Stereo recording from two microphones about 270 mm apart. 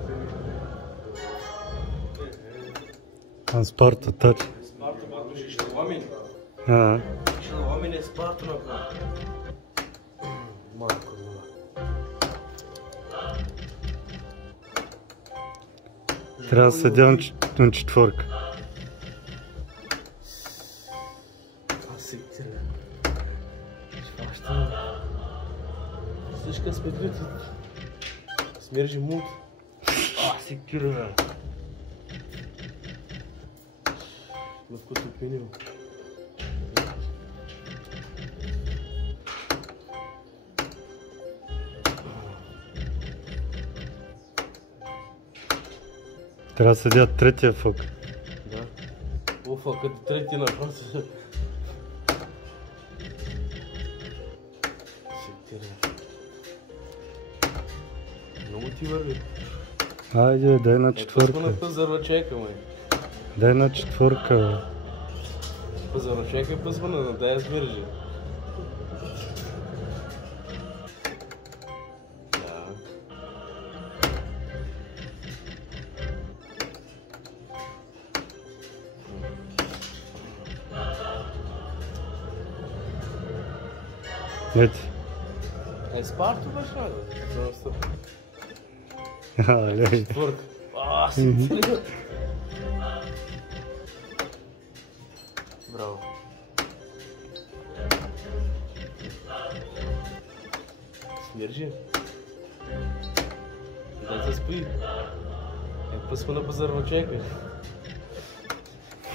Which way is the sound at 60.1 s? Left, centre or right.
Right.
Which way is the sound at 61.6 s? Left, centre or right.
Centre.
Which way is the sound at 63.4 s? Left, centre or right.
Right.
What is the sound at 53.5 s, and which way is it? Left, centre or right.
Music, right.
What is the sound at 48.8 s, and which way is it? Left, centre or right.
Music, centre.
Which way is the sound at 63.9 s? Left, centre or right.
Right.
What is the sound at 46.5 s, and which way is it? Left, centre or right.
Speech, right.